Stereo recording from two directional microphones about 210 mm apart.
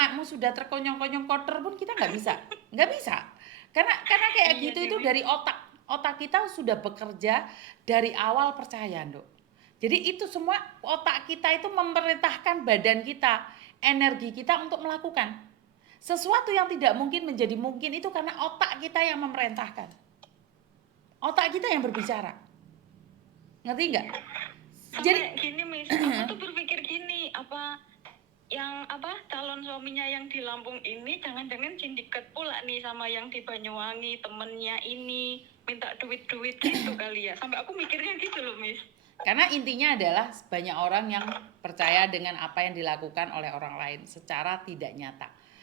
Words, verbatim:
anakmu sudah terkonyong-konyong kotor pun kita nggak bisa, nggak bisa. Karena karena kayak iya, gitu itu dari otak, otak kita sudah bekerja dari awal percaya, Dok. Jadi itu semua otak kita itu memerintahkan badan kita, energi kita untuk melakukan sesuatu yang tidak mungkin menjadi mungkin itu karena otak kita yang memerintahkan, otak kita yang berbicara, ngerti nggak? Jadi gini Miss, aku tuh berpikir gini, apa yang apa calon suaminya yang di Lampung ini jangan-jangan sindikat pula nih sama yang di Banyuwangi, temennya ini minta duit-duit gitu kali ya. Sampai aku mikirnya gitu loh, Miss. Karena intinya adalah banyak orang yang percaya dengan apa yang dilakukan oleh orang lain secara tidak nyata.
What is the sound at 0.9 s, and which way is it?
A woman's voice, 25° right (ahead or behind).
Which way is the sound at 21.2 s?
20° right (ahead or behind).